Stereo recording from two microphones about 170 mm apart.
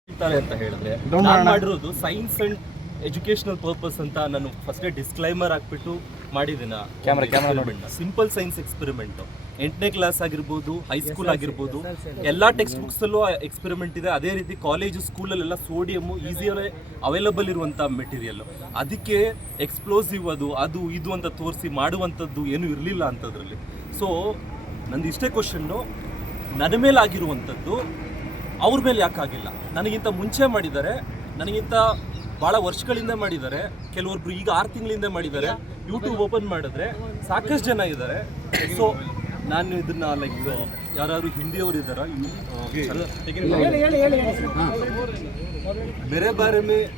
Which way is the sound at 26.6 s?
5° right (ahead or behind).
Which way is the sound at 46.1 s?
20° right (ahead or behind).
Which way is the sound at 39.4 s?
10° right (ahead or behind).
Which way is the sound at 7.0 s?
30° left (ahead or behind).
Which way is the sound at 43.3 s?
35° left (ahead or behind).